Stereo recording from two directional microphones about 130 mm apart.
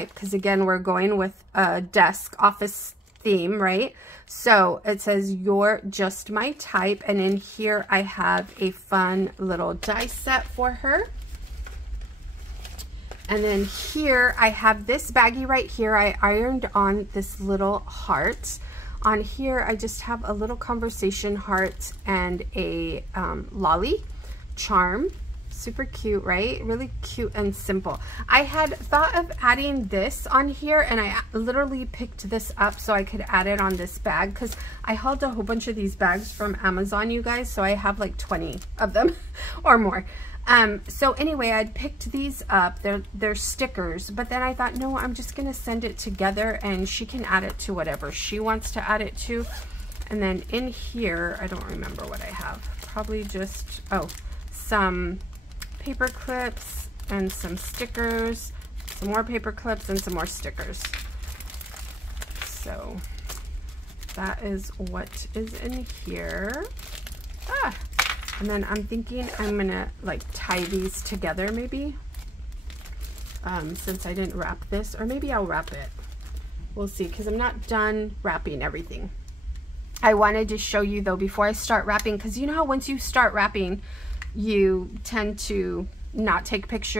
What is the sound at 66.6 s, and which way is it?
Crumpling, 5° right (ahead or behind).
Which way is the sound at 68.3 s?
20° right (ahead or behind).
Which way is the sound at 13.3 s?
35° right (ahead or behind).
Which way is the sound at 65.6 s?
15° right (ahead or behind).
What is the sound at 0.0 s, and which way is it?
A woman's voice, 20° right (ahead or behind).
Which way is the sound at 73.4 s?
35° right (ahead or behind).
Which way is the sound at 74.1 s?
25° right (ahead or behind).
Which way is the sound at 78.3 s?
25° right (ahead or behind).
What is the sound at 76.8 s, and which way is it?
Speech, 45° right (ahead or behind).